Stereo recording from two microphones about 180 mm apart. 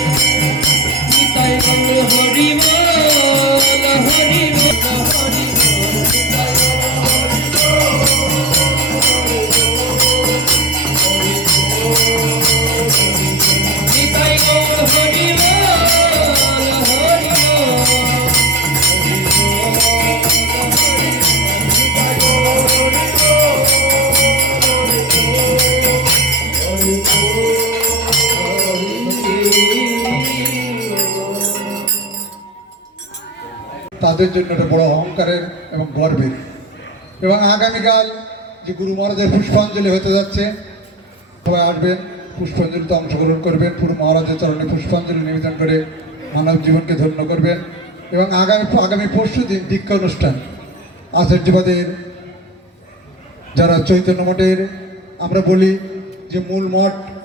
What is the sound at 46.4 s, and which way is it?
A man's voice, 65° right (ahead or behind).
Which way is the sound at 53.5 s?
70° right (ahead or behind).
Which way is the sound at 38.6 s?
65° right (ahead or behind).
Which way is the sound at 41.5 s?
65° right (ahead or behind).